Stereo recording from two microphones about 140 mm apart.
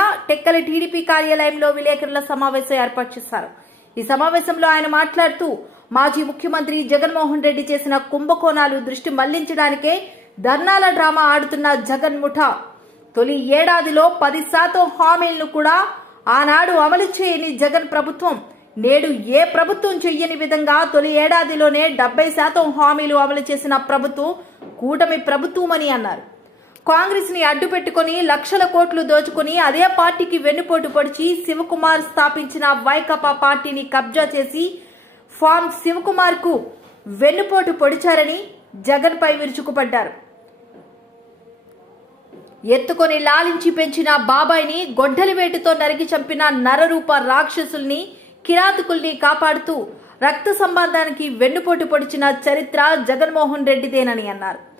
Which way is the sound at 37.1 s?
15° left (ahead or behind).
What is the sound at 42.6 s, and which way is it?
A woman's voice, 10° left (ahead or behind).